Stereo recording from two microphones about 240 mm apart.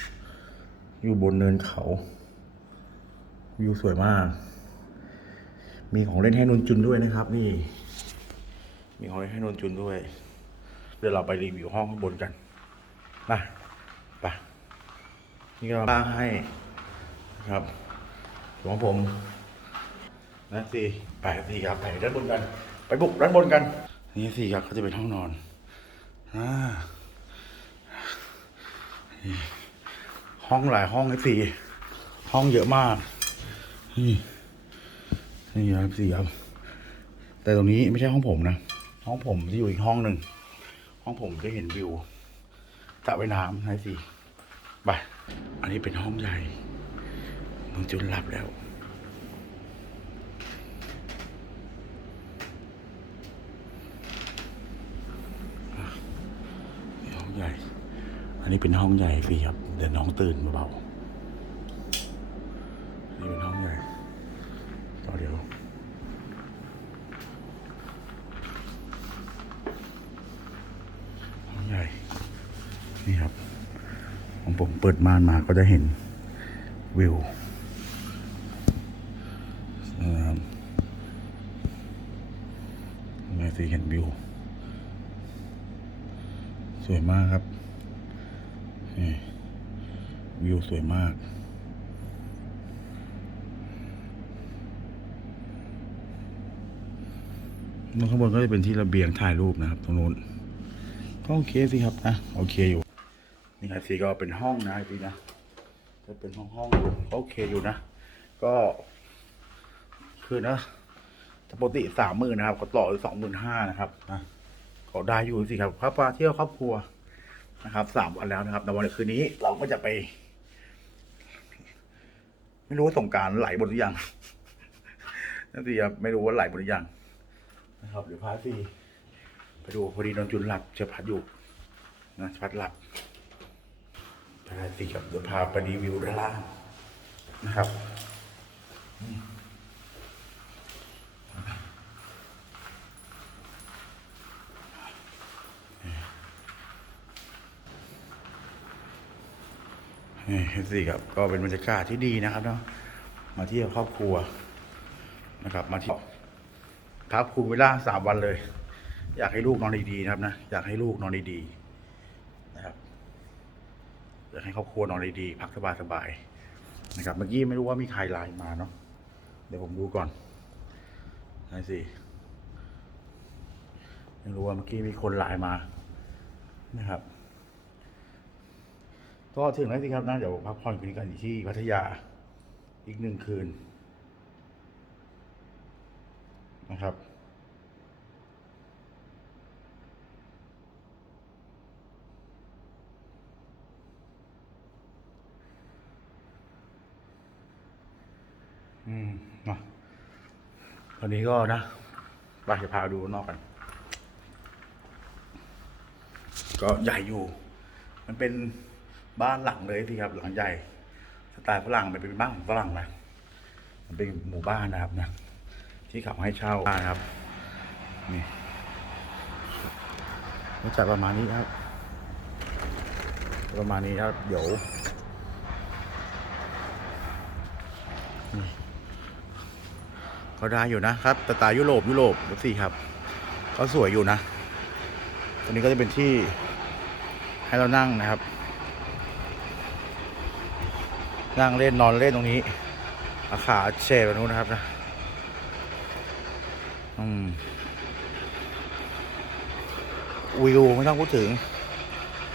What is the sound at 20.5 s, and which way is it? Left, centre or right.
Speech, centre.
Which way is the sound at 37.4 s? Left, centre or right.
Centre.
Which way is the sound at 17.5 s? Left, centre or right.
Centre.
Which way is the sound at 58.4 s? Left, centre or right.
Right.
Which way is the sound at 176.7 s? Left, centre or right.
Centre.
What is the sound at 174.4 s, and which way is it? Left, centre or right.
Speech, centre.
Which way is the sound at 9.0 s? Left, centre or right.
Centre.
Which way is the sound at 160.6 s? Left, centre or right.
Centre.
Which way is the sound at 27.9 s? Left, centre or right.
Centre.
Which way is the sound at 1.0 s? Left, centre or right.
Right.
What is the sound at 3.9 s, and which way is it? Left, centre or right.
Speech, right.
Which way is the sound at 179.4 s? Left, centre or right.
Centre.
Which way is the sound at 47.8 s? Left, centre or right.
Centre.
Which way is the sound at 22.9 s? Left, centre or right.
Centre.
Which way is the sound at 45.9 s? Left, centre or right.
Centre.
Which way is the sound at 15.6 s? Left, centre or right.
Centre.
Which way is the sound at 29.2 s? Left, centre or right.
Centre.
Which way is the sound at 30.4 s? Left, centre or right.
Centre.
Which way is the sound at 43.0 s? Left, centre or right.
Centre.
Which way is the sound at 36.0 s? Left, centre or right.
Centre.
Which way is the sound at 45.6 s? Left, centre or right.
Centre.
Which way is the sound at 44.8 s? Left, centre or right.
Centre.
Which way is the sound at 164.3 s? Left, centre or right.
Centre.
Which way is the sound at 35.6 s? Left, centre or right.
Centre.